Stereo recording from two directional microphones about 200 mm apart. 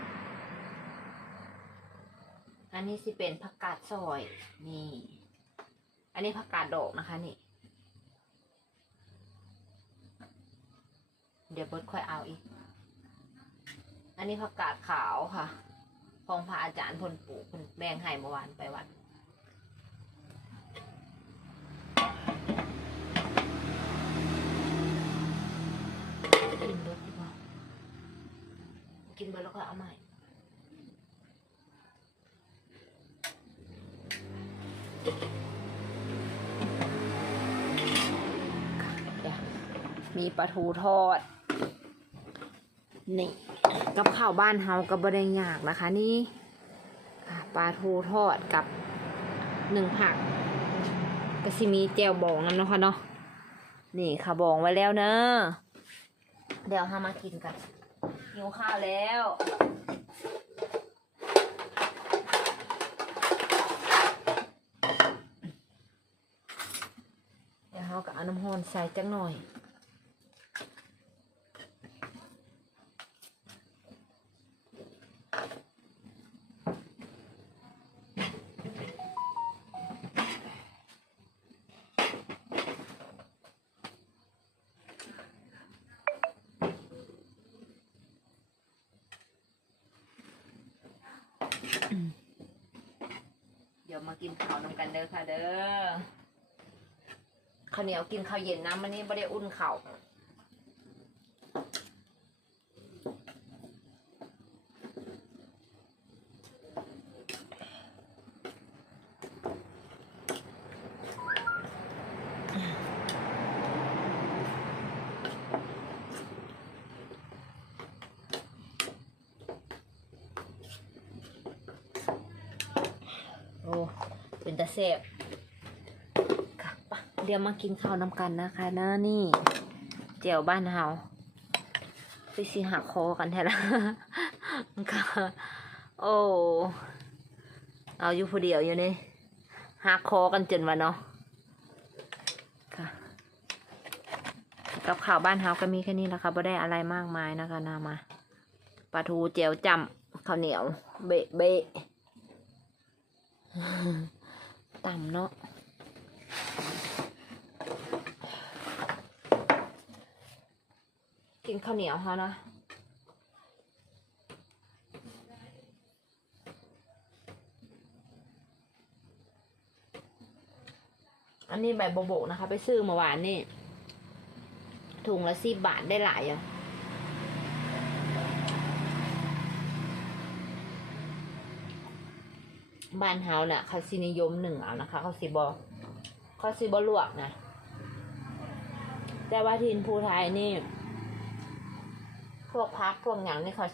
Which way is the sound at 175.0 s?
35° left (ahead or behind).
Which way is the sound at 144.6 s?
5° right (ahead or behind).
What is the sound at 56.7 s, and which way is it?
Speech, 10° right (ahead or behind).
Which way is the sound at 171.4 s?
10° left (ahead or behind).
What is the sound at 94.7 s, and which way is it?
Speech, 45° right (ahead or behind).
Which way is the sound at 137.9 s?
Centre (ahead or behind).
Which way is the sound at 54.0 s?
10° right (ahead or behind).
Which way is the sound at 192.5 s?
15° left (ahead or behind).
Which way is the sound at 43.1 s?
35° right (ahead or behind).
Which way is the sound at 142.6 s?
10° right (ahead or behind).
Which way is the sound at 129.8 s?
10° right (ahead or behind).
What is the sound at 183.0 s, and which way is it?
A woman's voice, 30° left (ahead or behind).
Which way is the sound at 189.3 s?
30° left (ahead or behind).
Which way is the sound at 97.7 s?
20° right (ahead or behind).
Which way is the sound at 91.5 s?
35° right (ahead or behind).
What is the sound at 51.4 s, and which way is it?
A woman's voice, 25° right (ahead or behind).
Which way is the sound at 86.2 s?
45° right (ahead or behind).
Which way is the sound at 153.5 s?
20° left (ahead or behind).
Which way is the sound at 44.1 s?
20° right (ahead or behind).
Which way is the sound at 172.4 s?
25° left (ahead or behind).